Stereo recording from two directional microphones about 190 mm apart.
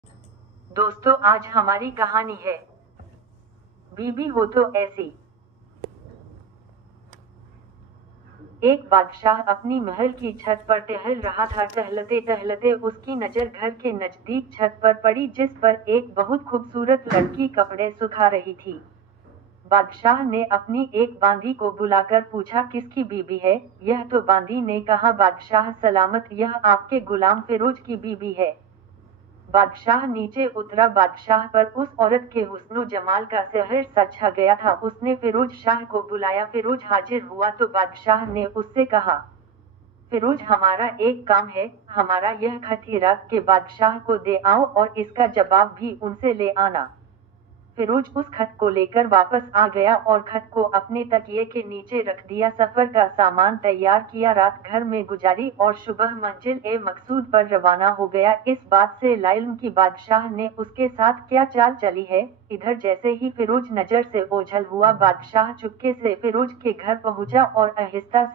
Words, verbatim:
दोस्तों आज हमारी कहानी है बीबी हो तो ऐसी। एक बादशाह अपनी महल की छत पर टहल रहा था। टहलते टहलते उसकी नजर घर के नजदीक छत पर पड़ी, जिस पर एक बहुत खूबसूरत लड़की कपड़े सुखा रही थी। बादशाह ने अपनी एक बांदी को बुलाकर पूछा, किसकी बीबी है यह? तो बांदी ने कहा, बादशाह सलामत, यह आपके गुलाम फिरोज की बीबी है। बादशाह नीचे उतरा। बादशाह पर उस औरत के हुस्नो जमाल का सहर सा छा गया था। उसने फिरोज शाह को बुलाया। फिरोज हाजिर हुआ तो बादशाह ने उससे कहा, फिरोज हमारा एक काम है, हमारा यह खत इराक के बादशाह को दे आओ और इसका जवाब भी उनसे ले आना। फिरोज उस खत को लेकर वापस आ गया और खत को अपने तकिए के नीचे रख दिया। सफर का सामान तैयार किया, रात घर में गुजारी और सुबह मंजिल ए मकसूद पर रवाना हो गया। इस बात से लाइल्म की बादशाह ने उसके साथ क्या चाल चली है। इधर जैसे ही फिरोज नजर से ओझल हुआ, बादशाह चुपके से फिरोज के घर पहुंचा और आहिस्ता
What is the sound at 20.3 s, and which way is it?
A woman's voice, 20° right (ahead or behind).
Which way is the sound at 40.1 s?
20° right (ahead or behind).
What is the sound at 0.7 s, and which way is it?
A woman's voice, 20° right (ahead or behind).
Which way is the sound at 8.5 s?
20° right (ahead or behind).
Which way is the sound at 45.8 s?
20° right (ahead or behind).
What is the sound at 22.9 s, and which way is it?
A woman's voice, 20° right (ahead or behind).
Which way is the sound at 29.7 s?
20° right (ahead or behind).